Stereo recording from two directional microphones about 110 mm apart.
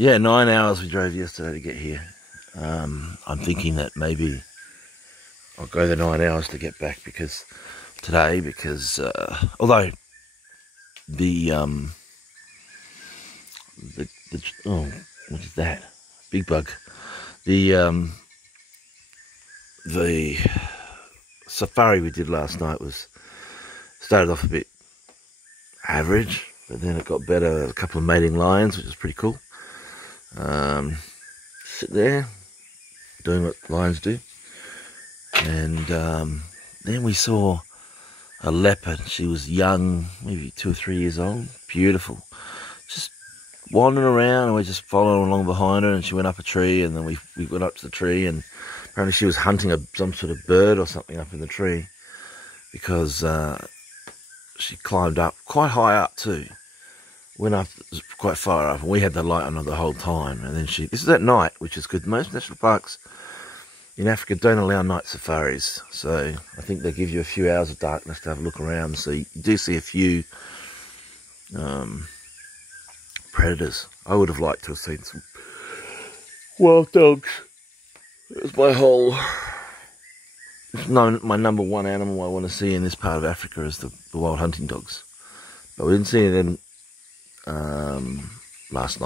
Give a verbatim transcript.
Yeah, nine hours we drove yesterday to get here. Um, I'm thinking that maybe I'll go the nine hours to get back because today, because uh, although the um the, the oh what is that big bug the um the safari we did last night was started off a bit average, but then it got better. A couple of mating lions, which is pretty cool. Um, sit there doing what lions do, and um, then we saw a leopard. She was young, maybe two or three years old, beautiful, just wandering around, and we're just following along behind her, and she went up a tree, and then we, we went up to the tree, and apparently she was hunting a, some sort of bird or something up in the tree, because uh, she climbed up quite high up too. Went up quite far up, and we had the light on her the whole time. And then she, this is at night, which is good. Most national parks in Africa don't allow night safaris, so I think they give you a few hours of darkness to have a look around. So you do see a few um, predators. I would have liked to have seen some wild dogs. It was my whole, no, my number one animal I want to see in this part of Africa is the, the wild hunting dogs. But we didn't see them um, last night.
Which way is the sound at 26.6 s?
20° left (ahead or behind).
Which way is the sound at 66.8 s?
25° left (ahead or behind).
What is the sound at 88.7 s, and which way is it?
Speech, 45° left (ahead or behind).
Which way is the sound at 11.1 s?
65° left (ahead or behind).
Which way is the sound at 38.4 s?
50° left (ahead or behind).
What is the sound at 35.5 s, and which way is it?
Speech, 50° left (ahead or behind).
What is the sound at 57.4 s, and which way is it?
Speech, 30° left (ahead or behind).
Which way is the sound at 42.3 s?
45° left (ahead or behind).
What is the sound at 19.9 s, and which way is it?
Speech, 60° left (ahead or behind).